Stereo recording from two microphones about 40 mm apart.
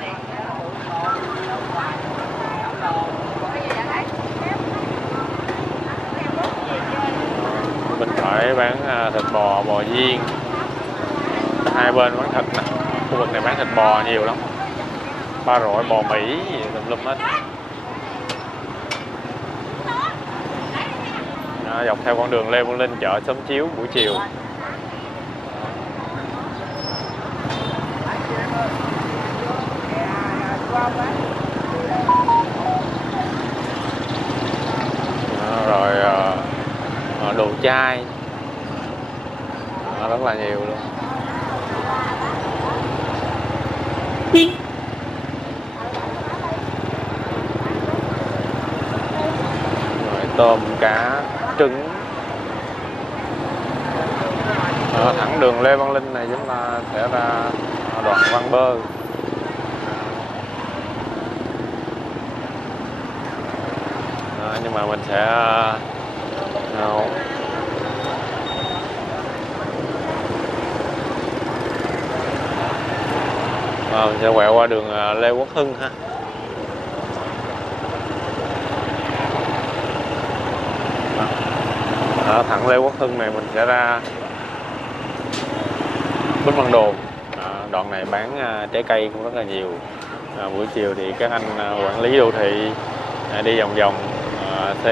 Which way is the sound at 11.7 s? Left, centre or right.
Centre.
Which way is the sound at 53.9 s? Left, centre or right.
Centre.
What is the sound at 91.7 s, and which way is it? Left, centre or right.
Speech, centre.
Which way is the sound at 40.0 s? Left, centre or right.
Centre.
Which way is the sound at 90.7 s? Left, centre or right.
Centre.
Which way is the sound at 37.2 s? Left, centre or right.
Centre.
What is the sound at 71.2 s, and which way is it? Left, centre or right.
Vehicle, centre.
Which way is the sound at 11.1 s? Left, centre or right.
Centre.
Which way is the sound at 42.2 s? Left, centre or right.
Centre.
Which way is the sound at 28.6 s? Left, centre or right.
Centre.